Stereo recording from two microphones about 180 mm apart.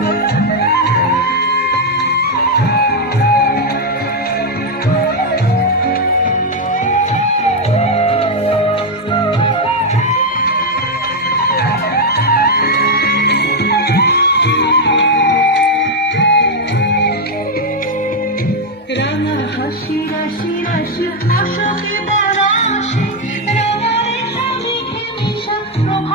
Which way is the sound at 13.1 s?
65° left (ahead or behind).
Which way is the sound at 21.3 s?
50° left (ahead or behind).